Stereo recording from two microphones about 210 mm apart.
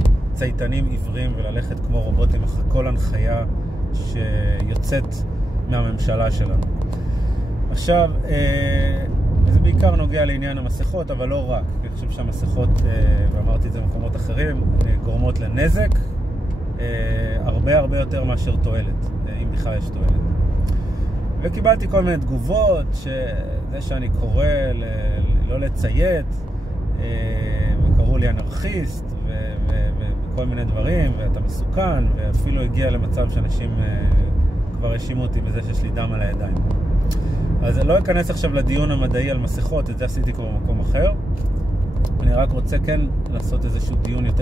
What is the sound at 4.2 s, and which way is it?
Speech, 15° right (ahead or behind).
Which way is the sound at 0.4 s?
15° right (ahead or behind).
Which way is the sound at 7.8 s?
20° right (ahead or behind).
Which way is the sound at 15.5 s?
15° right (ahead or behind).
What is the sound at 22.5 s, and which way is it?
Speech, 20° right (ahead or behind).